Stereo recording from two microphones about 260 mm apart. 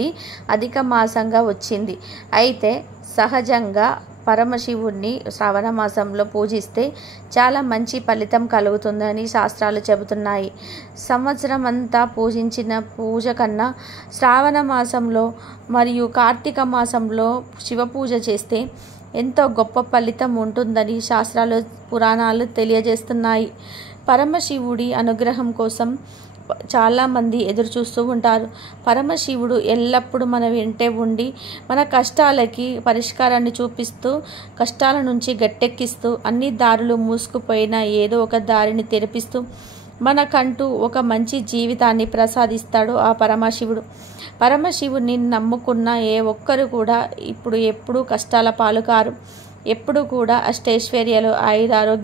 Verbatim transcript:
అధిక మాసంగా వచ్చింది. అయితే సహజంగా పరమశివుణ్ణి శ్రావణ మాసంలో పూజిస్తే చాలా మంచి ఫలితం కలుగుతుందని శాస్త్రాలు చెబుతున్నాయి. సంవత్సరం అంతా పూజించిన పూజ కన్నా శ్రావణ మాసంలో మరియు కార్తీక మాసంలో శివ పూజ చేస్తే ఎంతో గొప్ప ఫలితం ఉంటుందని శాస్త్రాలు పురాణాలు తెలియజేస్తున్నాయి. పరమశివుడి అనుగ్రహం కోసం చాలామంది ఎదురు చూస్తూ ఉంటారు. పరమశివుడు ఎల్లప్పుడూ మన వెంటే ఉండి మన కష్టాలకి పరిష్కారాన్ని చూపిస్తూ కష్టాల నుంచి గట్టెక్కిస్తూ అన్ని దారులు మూసుకుపోయినా ఏదో ఒక దారిని తెరిపిస్తూ మనకంటూ ఒక మంచి జీవితాన్ని ప్రసాదిస్తాడు ఆ పరమశివుడు. పరమశివుడిని నమ్ముకున్న ఏ ఒక్కరు కూడా ఇప్పుడు ఎప్పుడూ కష్టాల పాలు కారు. ఎప్పుడు కూడా అష్టైశ్వర్యాలు, ఆయురారోగ్య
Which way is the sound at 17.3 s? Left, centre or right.
Centre.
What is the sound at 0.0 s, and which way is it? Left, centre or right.
A woman's voice, centre.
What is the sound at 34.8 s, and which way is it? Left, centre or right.
A woman's voice, centre.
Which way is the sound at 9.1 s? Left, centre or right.
Centre.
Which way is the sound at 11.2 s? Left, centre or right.
Centre.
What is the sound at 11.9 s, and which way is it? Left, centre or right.
A woman's voice, centre.